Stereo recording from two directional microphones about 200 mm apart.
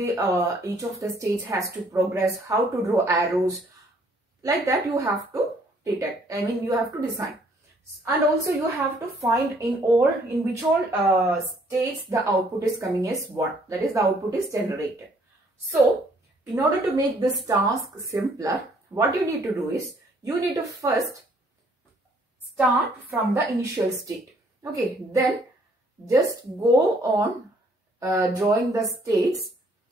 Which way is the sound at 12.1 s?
15° right (ahead or behind).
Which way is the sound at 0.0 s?
15° right (ahead or behind).